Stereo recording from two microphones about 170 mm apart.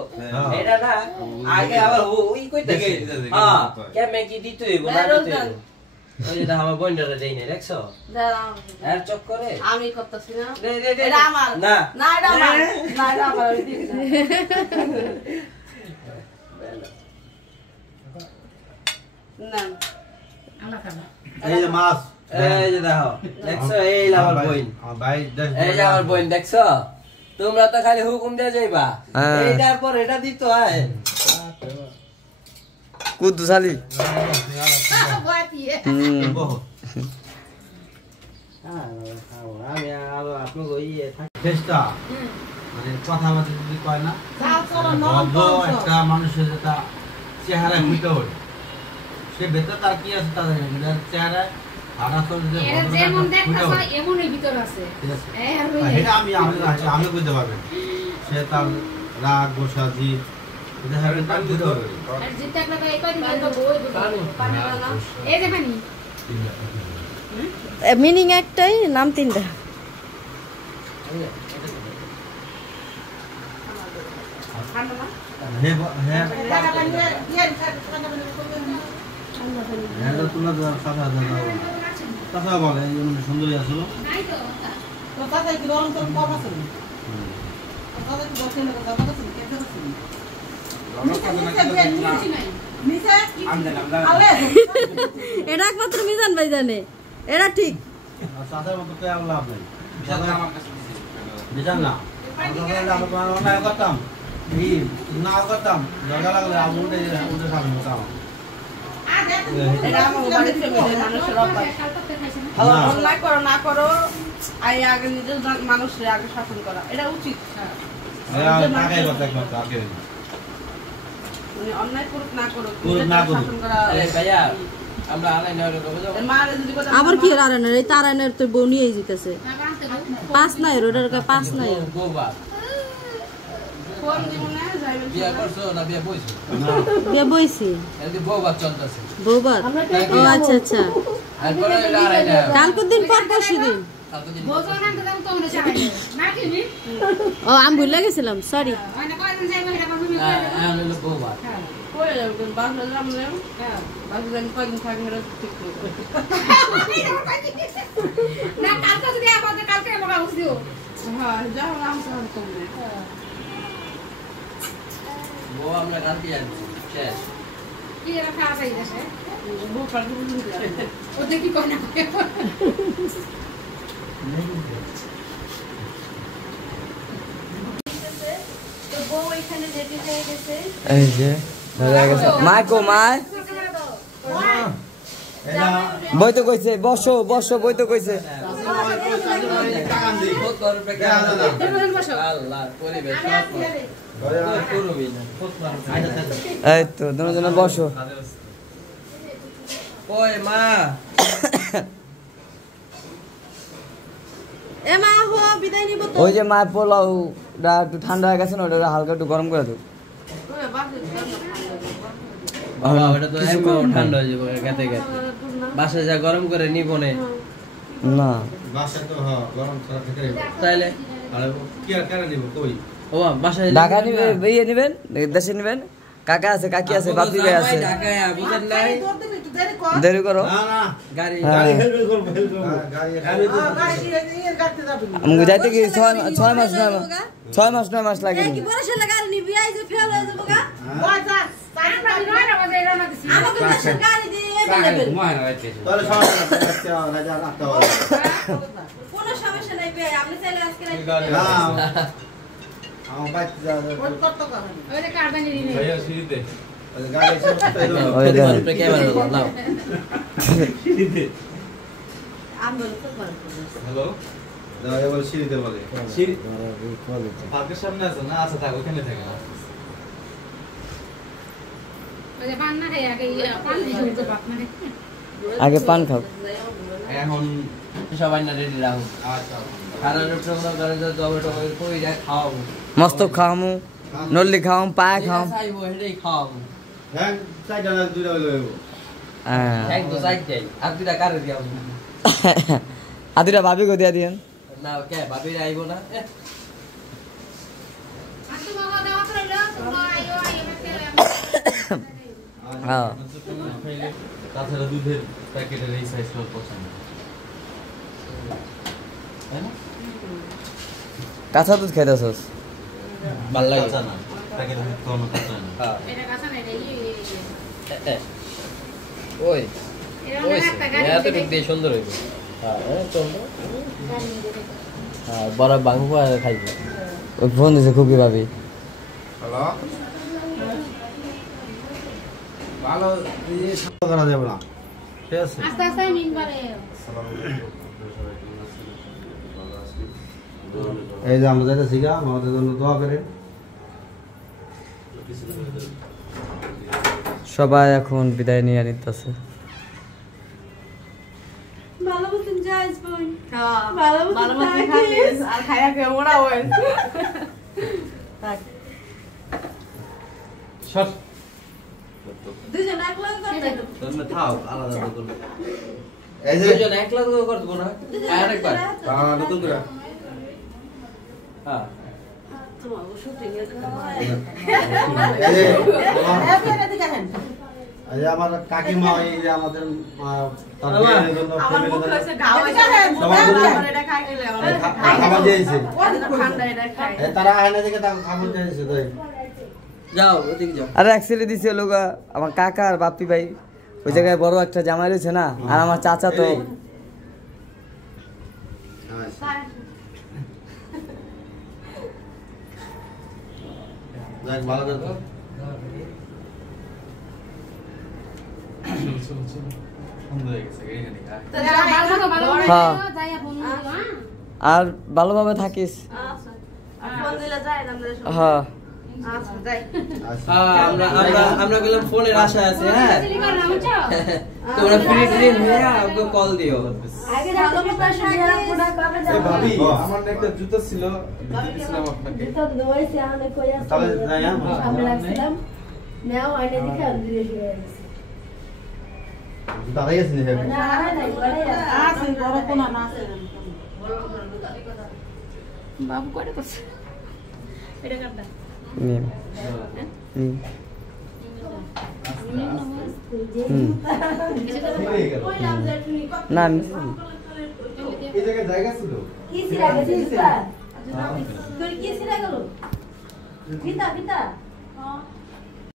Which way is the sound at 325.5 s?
35° left (ahead or behind).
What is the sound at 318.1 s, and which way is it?
Speech, 55° left (ahead or behind).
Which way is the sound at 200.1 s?
55° right (ahead or behind).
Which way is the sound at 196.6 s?
Centre (ahead or behind).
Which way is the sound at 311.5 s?
20° right (ahead or behind).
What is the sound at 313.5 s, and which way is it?
Speech, 40° left (ahead or behind).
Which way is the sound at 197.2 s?
25° left (ahead or behind).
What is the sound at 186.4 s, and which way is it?
Speech, 35° left (ahead or behind).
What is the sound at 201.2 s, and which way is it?
Cough, 5° left (ahead or behind).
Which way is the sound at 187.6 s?
15° left (ahead or behind).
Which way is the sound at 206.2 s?
25° left (ahead or behind).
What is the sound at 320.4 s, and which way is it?
Speech, 65° left (ahead or behind).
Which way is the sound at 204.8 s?
75° right (ahead or behind).